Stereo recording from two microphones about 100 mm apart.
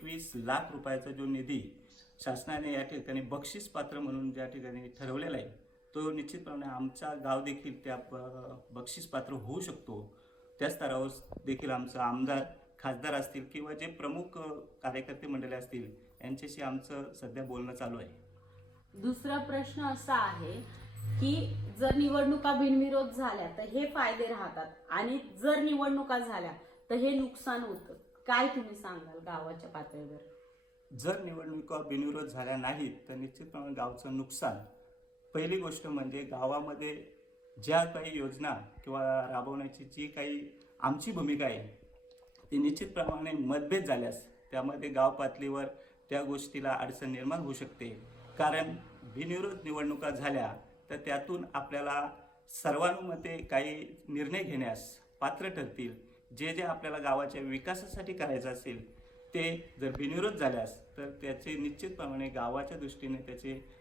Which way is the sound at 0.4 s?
15° left (ahead or behind).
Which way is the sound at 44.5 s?
5° left (ahead or behind).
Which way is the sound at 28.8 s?
15° left (ahead or behind).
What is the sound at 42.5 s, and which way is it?
A man's voice, 20° left (ahead or behind).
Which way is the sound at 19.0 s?
25° left (ahead or behind).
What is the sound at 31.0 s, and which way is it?
A man's voice, 25° left (ahead or behind).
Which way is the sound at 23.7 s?
25° left (ahead or behind).